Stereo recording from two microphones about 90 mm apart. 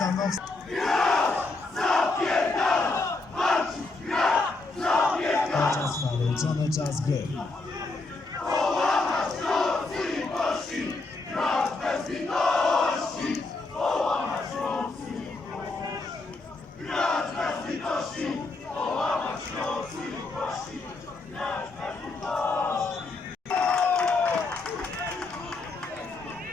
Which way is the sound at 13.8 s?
5° left (ahead or behind).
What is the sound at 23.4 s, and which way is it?
Crowd, 15° left (ahead or behind).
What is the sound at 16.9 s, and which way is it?
Crowd, 5° left (ahead or behind).